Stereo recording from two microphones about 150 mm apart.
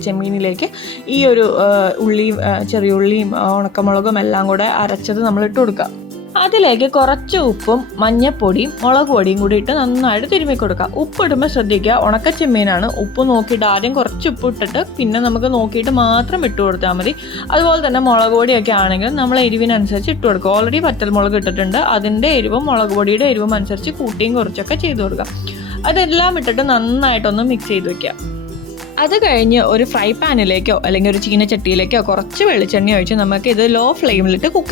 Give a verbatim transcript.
ചെമ്മീനിലേക്ക് ഈ ഒരു ഉള്ളിയും ചെറിയുള്ളിയും ഉണക്കമുളകും എല്ലാം കൂടെ അരച്ചത് നമ്മൾ ഇട്ട് കൊടുക്കുക. അതിലേക്ക് കുറച്ച് ഉപ്പും മഞ്ഞപ്പൊടിയും മുളക് പൊടിയും കൂടി ഇട്ട് നന്നായിട്ട് തിരുമ്മി കൊടുക്കുക. ഉപ്പ് ഇടുമ്പോൾ ശ്രദ്ധിക്കുക, ഉണക്കച്ചെമ്മീനാണ്. ഉപ്പ് നോക്കിയിട്ട് ആദ്യം കുറച്ച് ഉപ്പ് ഇട്ടിട്ട് പിന്നെ നമുക്ക് നോക്കിയിട്ട് മാത്രം ഇട്ട് കൊടുത്താൽ മതി. അതുപോലെ തന്നെ മുളക് പൊടിയൊക്കെ ആണെങ്കിൽ നമ്മൾ എരിവിനനുസരിച്ച് ഇട്ട് കൊടുക്കുക. ഓൾറെഡി വറ്റൽമുളക് ഇട്ടിട്ടുണ്ട്, അതിൻ്റെ എരിവും മുളക് പൊടിയുടെ എരിവും അനുസരിച്ച് കൂട്ടിയും കുറച്ചൊക്കെ ചെയ്ത് കൊടുക്കുക. അതെല്ലാം ഇട്ടിട്ട് നന്നായിട്ടൊന്ന് മിക്സ് ചെയ്ത് വയ്ക്കുക. അത് കഴിഞ്ഞ് ഒരു ഫ്രൈ പാനിലേക്കോ അല്ലെങ്കിൽ ഒരു ചീനച്ചട്ടിയിലേക്കോ കുറച്ച് വെളിച്ചെണ്ണ ഒഴിച്ച് നമുക്ക് ഇത് ലോ ഫ്ലെയിമിലിട്ട് കുക്ക്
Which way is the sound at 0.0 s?
35° left (ahead or behind).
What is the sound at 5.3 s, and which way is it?
Speech, 25° left (ahead or behind).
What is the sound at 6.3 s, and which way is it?
Speech, 45° left (ahead or behind).